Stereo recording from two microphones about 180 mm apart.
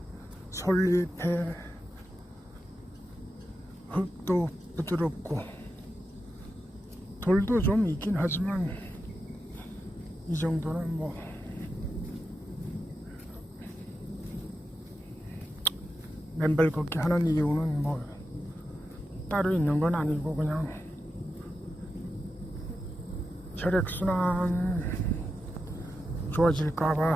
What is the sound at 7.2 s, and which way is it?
Speech, 10° left (ahead or behind).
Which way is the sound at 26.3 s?
5° left (ahead or behind).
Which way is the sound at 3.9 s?
10° left (ahead or behind).